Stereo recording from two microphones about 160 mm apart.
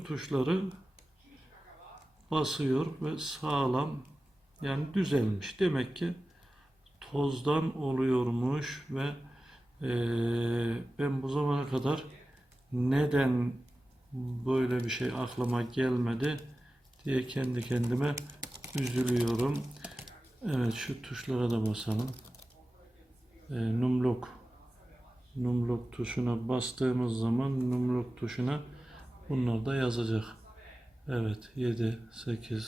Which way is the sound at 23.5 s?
5° right (ahead or behind).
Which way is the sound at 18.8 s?
5° right (ahead or behind).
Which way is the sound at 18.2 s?
25° right (ahead or behind).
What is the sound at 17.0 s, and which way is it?
Speech, 5° right (ahead or behind).